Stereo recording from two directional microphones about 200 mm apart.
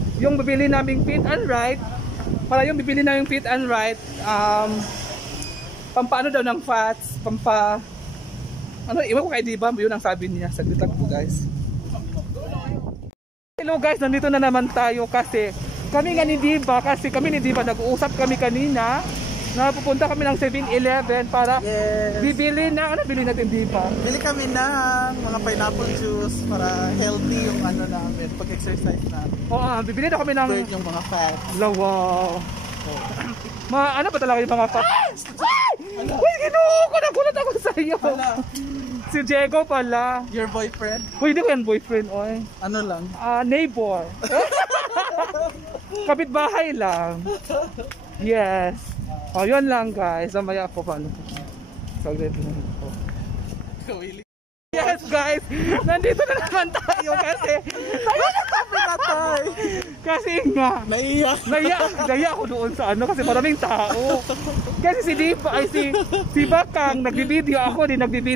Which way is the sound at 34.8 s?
35° left (ahead or behind).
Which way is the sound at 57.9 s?
10° right (ahead or behind).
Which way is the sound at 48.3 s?
Centre (ahead or behind).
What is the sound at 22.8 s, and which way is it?
Speech, 10° right (ahead or behind).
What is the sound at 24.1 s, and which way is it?
Speech, 15° left (ahead or behind).